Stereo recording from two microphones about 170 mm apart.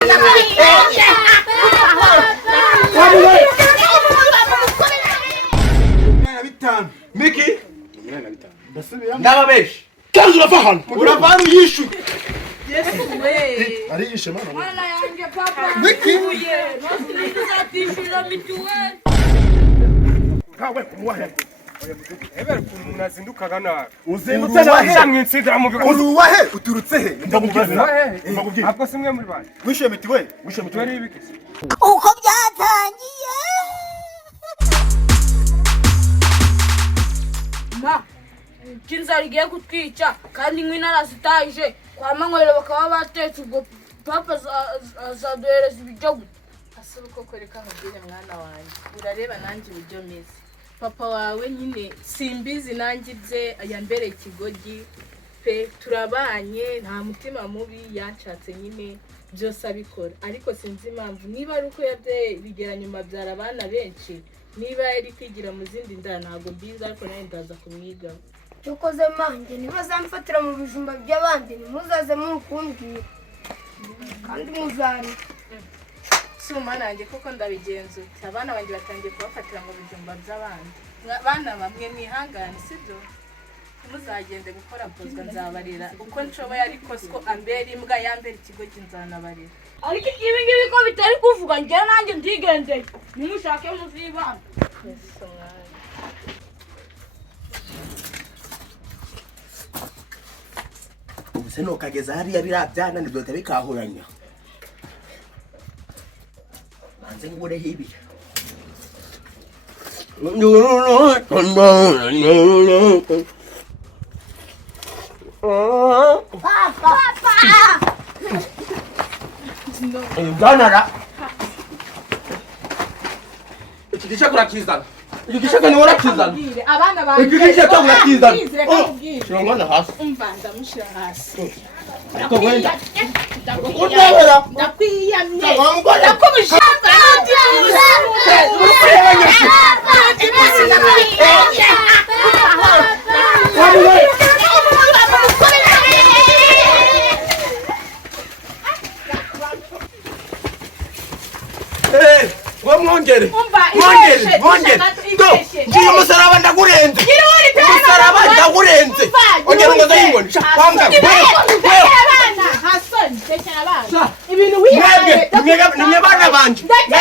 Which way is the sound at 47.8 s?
10° left (ahead or behind).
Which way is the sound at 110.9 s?
Centre (ahead or behind).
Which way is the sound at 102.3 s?
10° right (ahead or behind).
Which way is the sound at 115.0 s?
Centre (ahead or behind).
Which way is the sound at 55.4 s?
5° left (ahead or behind).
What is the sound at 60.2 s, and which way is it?
Speech, 20° left (ahead or behind).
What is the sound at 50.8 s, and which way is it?
A woman's voice, 10° left (ahead or behind).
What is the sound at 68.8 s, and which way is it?
A woman's voice, centre (ahead or behind).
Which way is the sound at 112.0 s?
35° left (ahead or behind).